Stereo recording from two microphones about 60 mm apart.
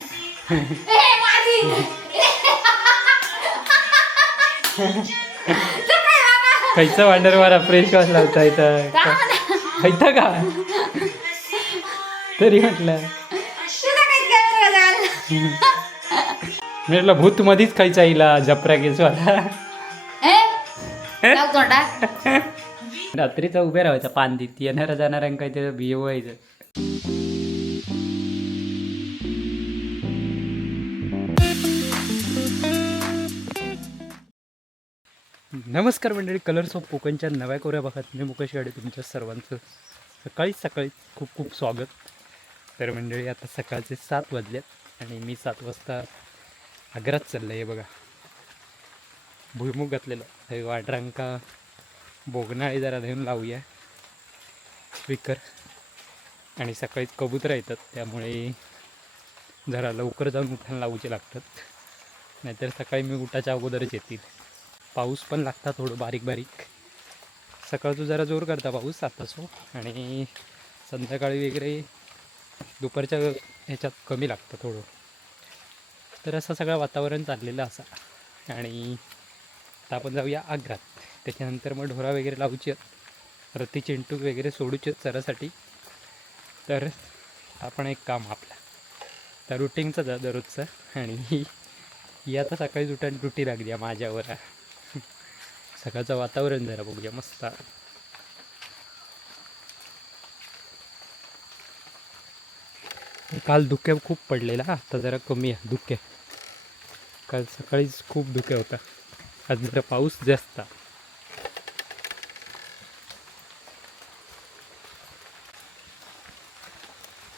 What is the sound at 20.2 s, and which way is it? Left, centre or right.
Music, centre.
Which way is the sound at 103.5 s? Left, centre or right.
Centre.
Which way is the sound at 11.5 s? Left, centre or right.
Centre.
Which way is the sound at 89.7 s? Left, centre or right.
Centre.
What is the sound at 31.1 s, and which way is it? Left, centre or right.
Music, centre.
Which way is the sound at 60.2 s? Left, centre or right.
Centre.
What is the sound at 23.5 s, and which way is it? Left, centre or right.
Speech, centre.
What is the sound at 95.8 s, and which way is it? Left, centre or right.
Speech, centre.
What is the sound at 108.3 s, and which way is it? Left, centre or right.
Speech, left.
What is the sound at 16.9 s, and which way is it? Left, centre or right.
A man's voice, centre.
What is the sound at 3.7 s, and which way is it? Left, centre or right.
Laughter, centre.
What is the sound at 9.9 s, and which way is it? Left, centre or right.
A woman's voice, centre.